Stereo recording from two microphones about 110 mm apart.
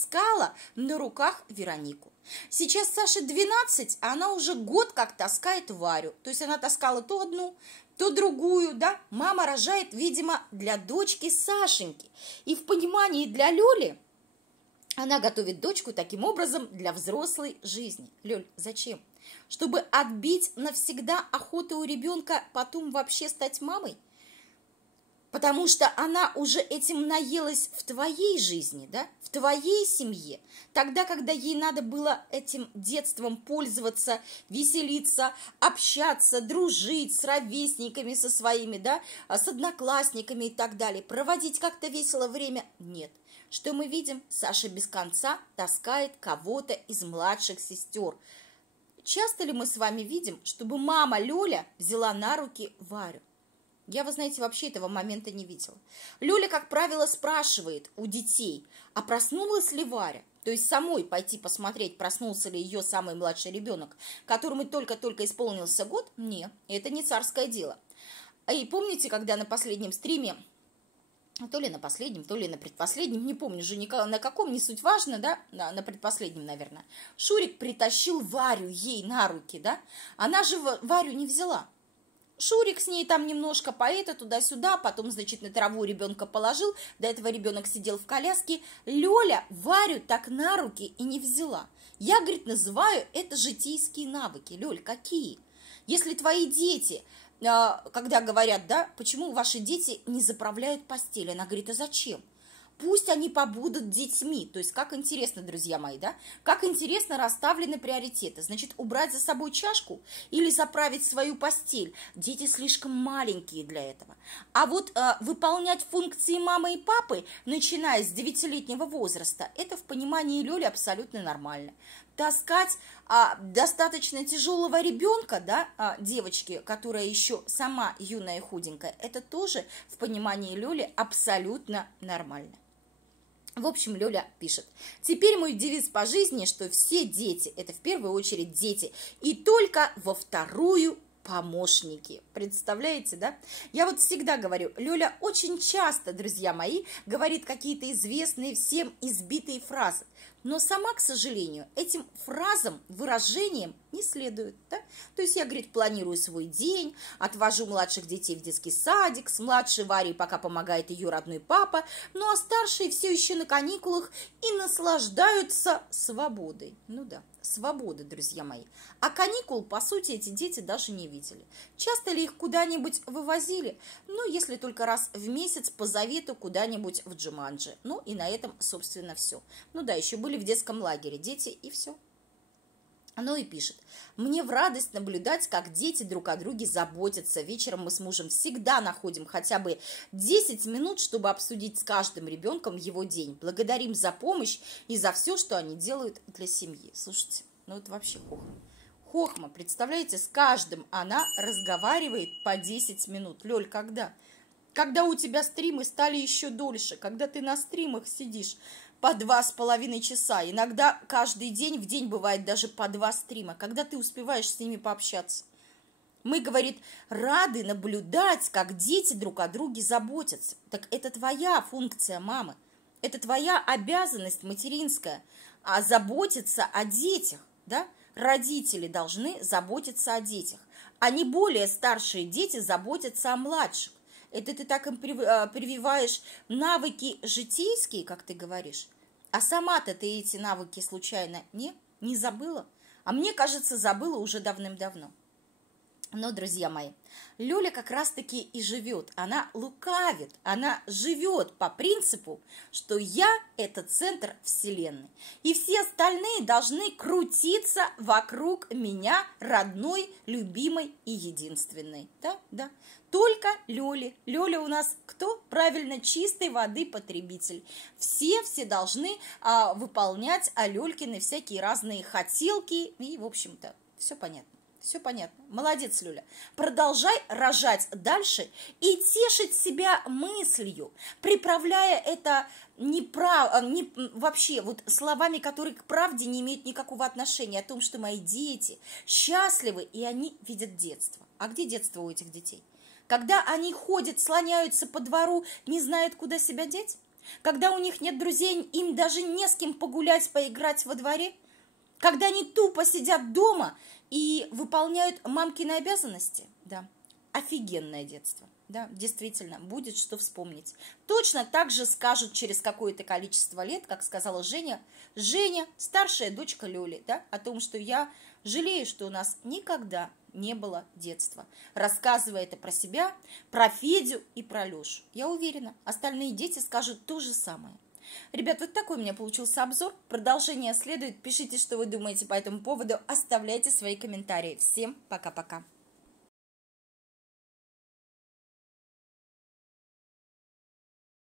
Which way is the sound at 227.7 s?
25° right (ahead or behind).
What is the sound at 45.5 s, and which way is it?
A woman's voice, 35° right (ahead or behind).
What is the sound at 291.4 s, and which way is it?
A woman's voice, 35° right (ahead or behind).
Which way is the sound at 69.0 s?
35° right (ahead or behind).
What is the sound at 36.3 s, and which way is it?
A woman's voice, 30° right (ahead or behind).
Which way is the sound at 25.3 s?
35° right (ahead or behind).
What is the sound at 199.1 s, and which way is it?
A woman's voice, 30° right (ahead or behind).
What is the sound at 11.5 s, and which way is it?
A woman's voice, 40° right (ahead or behind).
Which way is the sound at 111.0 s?
15° right (ahead or behind).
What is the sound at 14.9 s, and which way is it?
Speech, 35° right (ahead or behind).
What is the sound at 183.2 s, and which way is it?
A woman's voice, 30° right (ahead or behind).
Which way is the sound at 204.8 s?
30° right (ahead or behind).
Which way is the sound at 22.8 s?
25° right (ahead or behind).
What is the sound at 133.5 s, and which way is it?
A woman's voice, 20° right (ahead or behind).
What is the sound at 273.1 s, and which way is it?
A woman's voice, 30° right (ahead or behind).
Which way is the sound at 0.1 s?
25° right (ahead or behind).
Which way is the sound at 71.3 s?
30° right (ahead or behind).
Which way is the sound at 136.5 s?
25° right (ahead or behind).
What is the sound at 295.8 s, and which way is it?
A woman's voice, 25° right (ahead or behind).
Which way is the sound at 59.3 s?
25° right (ahead or behind).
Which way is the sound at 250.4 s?
25° right (ahead or behind).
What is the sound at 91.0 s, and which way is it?
A woman's voice, 40° right (ahead or behind).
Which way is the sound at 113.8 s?
20° right (ahead or behind).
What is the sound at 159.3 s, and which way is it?
A woman's voice, 25° right (ahead or behind).